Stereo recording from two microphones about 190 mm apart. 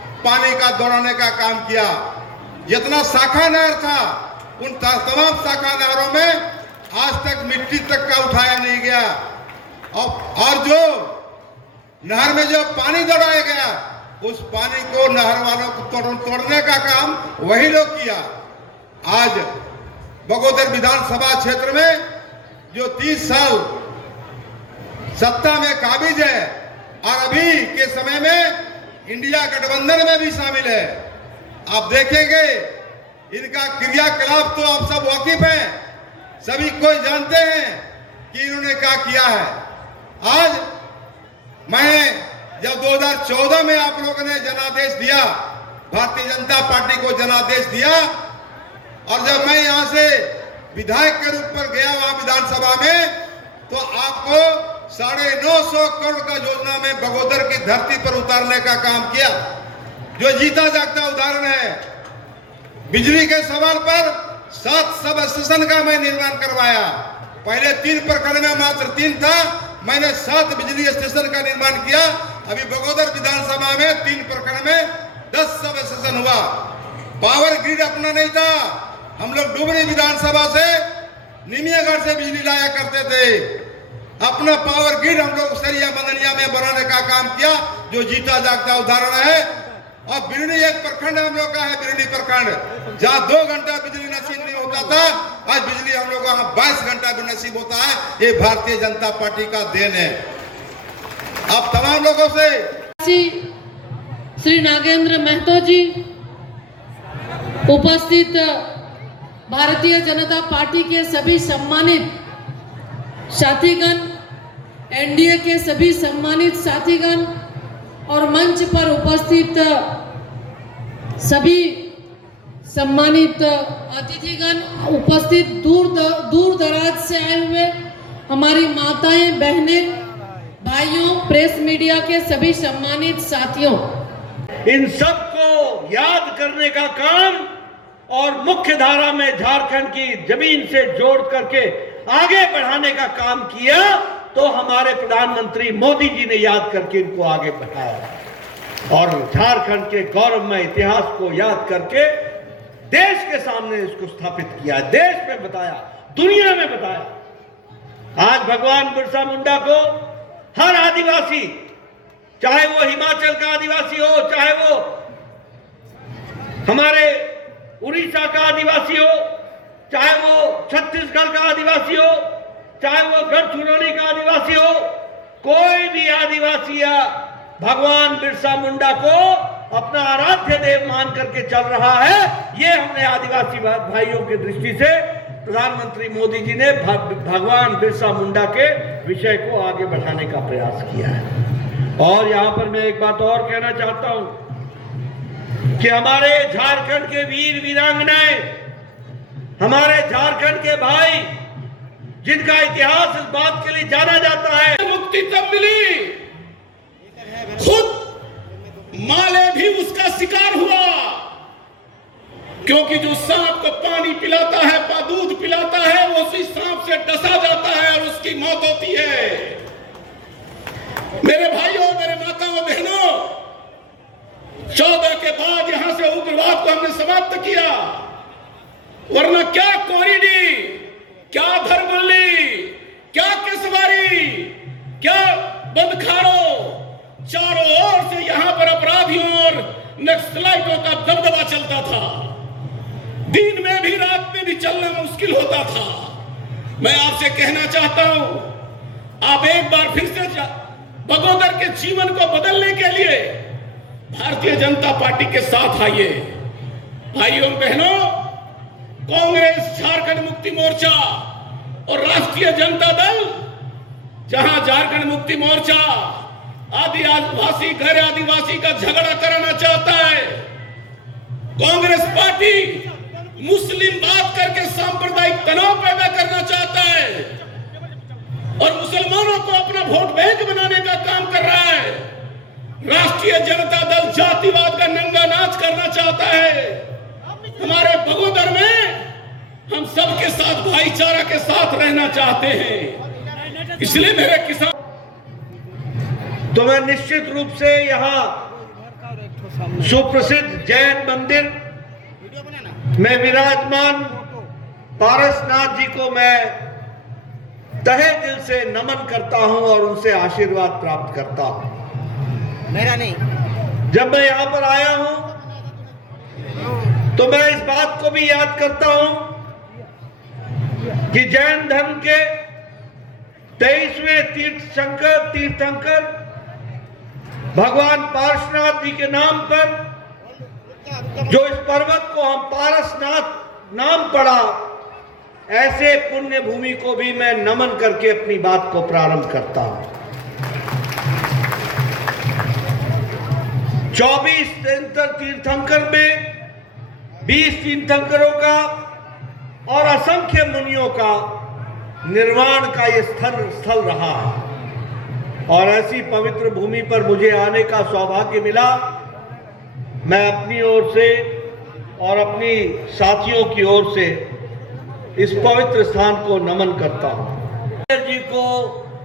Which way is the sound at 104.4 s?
30° left (ahead or behind).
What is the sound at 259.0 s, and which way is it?
A man's voice, 70° right (ahead or behind).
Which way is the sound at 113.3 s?
30° left (ahead or behind).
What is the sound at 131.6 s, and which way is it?
A woman's voice, 30° left (ahead or behind).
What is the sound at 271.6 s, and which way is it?
A man's voice, 75° right (ahead or behind).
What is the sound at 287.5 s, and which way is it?
Speech, 75° right (ahead or behind).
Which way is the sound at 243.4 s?
70° right (ahead or behind).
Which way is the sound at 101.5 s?
60° right (ahead or behind).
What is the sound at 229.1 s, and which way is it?
Speech, 70° right (ahead or behind).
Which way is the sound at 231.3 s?
70° right (ahead or behind).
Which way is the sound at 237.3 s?
70° right (ahead or behind).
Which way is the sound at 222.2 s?
70° right (ahead or behind).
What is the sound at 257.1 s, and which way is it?
A man's voice, 70° right (ahead or behind).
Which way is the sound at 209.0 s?
70° right (ahead or behind).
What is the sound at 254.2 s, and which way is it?
A man's voice, 80° right.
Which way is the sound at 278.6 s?
85° right.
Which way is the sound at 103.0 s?
25° left (ahead or behind).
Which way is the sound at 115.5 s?
30° left (ahead or behind).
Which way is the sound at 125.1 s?
40° left (ahead or behind).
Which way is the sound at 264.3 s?
75° right (ahead or behind).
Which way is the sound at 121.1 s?
40° left (ahead or behind).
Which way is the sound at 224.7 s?
65° right (ahead or behind).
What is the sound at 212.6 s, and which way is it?
Speech, 70° right (ahead or behind).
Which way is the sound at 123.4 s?
45° left (ahead or behind).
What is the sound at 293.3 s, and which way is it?
Speech, 60° right (ahead or behind).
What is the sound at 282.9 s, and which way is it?
A man's voice, 80° right.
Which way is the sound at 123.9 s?
25° left (ahead or behind).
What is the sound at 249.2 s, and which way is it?
A man's voice, 70° right (ahead or behind).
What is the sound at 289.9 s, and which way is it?
Speech, 80° right.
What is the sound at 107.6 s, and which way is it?
A woman's voice, 30° left (ahead or behind).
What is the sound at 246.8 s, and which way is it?
A man's voice, 70° right (ahead or behind).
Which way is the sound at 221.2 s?
65° right (ahead or behind).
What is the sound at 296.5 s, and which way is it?
Speech, 70° right (ahead or behind).